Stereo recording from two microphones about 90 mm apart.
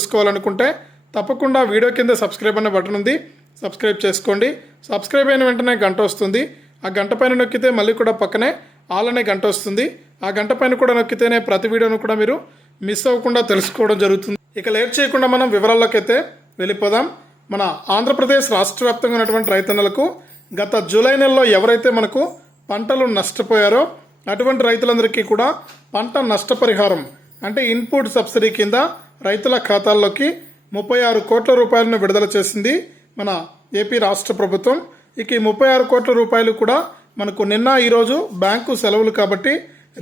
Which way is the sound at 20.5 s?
20° left (ahead or behind).